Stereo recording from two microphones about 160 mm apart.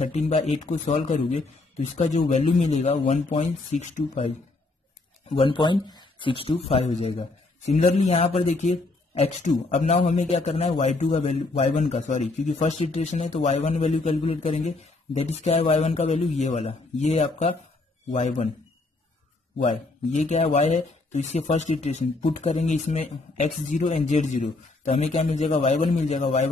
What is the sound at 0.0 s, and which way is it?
Speech, 45° left (ahead or behind).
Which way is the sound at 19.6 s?
45° left (ahead or behind).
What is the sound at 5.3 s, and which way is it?
Speech, 35° left (ahead or behind).